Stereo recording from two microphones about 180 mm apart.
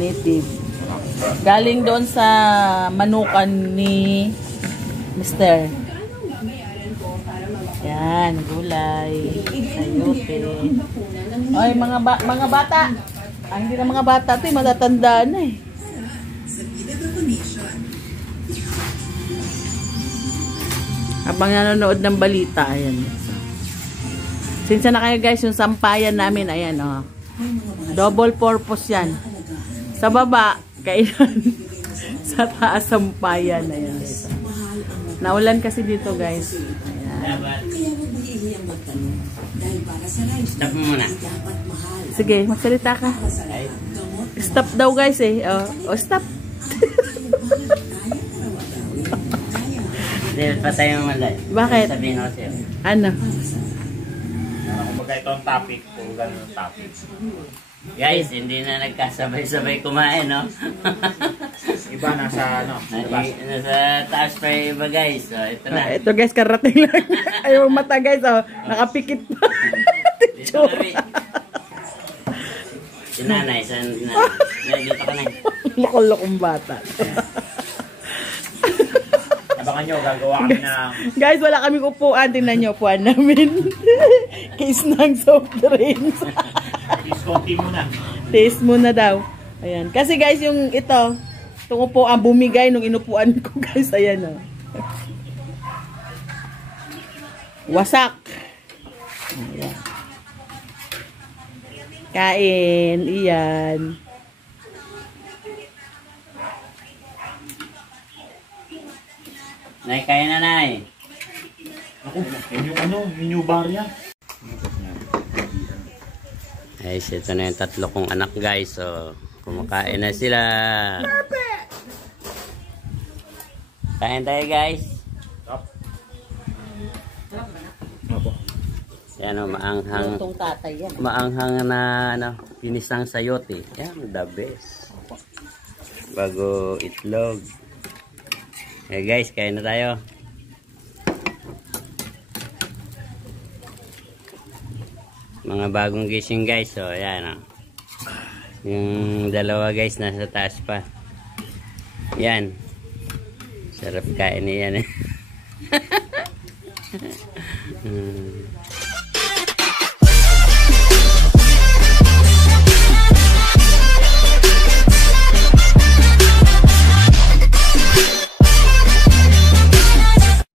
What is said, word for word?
Native. Galing doon sa manukan ni Mister Yan, gulay, sayote. Oy, mga ba mga bata. Ang hindi na mga bata, 'to, matatanda na eh. Habang nanonood ng balita, ayan. Sinsa na kayo guys, yung sampayan namin, ayan oh. Double purpose yan. Sa baba, kailan sa taas sampayan, ayan. Naulan kasi dito guys. Stop mo muna. Sige, magsalita ka. Stop daw guys eh. Oh, oh stop. Dahil patay mo malay. Bakit? Sabihin ako sa'yo. Ano? Kumbaga ito ang topic. Kung gano'n ang topic. Guys, hindi na nagkasabay-sabay kumain, no? Iba nasa, ano? Nasa taas pa yung iba, guys. So, ito na. Uh, ito, guys, karating lang. Ayaw mata, guys. Oh. Nakapikit pa. Dito kami. Si nanay. Si nanay. Dito ka na. Loko-lokong bata. Abangan nyo, gagawa kami na... Guys, wala kaming upuan. Tingnan nyo, upuan namin. Case ng soft drinks. Taste konti muna. Taste muna daw. Ayan. Kasi guys, yung ito, itong upuan, bumigay nung inupuan ko guys. Ayan o. Oh. Wasak. Ayan. Kain. Iyan. Nay, kain na, Nay. Ako, yun yung ano, yung new bar yan. Ay, ito na yung tatlo kong anak, guys. So, kumakain na sila. Kain tayo, guys. Stop. Yan o, maanghang. Maanghang na, ano, pinisang sayote. Yan, the best. Bago itlog. Hey guys, kain na tayo. Mga bagong gising guys. So, ayan o. Yung dalawa guys, nasa taas pa. Yan. Sarap kain niyan eh. hmm.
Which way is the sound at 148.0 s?
15° left (ahead or behind).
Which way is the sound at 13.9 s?
5° left (ahead or behind).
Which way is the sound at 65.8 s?
5° left (ahead or behind).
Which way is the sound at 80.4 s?
5° left (ahead or behind).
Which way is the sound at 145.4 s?
10° right (ahead or behind).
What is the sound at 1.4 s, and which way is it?
A woman's voice, centre (ahead or behind).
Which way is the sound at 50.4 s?
5° left (ahead or behind).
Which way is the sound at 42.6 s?
10° left (ahead or behind).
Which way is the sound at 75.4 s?
Centre (ahead or behind).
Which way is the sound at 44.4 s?
5° left (ahead or behind).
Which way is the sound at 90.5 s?
15° left (ahead or behind).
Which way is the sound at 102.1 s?
5° left (ahead or behind).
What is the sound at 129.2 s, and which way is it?
Speech, 30° left (ahead or behind).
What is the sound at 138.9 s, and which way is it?
Speech, 10° right (ahead or behind).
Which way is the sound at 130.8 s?
20° left (ahead or behind).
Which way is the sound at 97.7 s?
Centre (ahead or behind).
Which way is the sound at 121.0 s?
Centre (ahead or behind).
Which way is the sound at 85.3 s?
Centre (ahead or behind).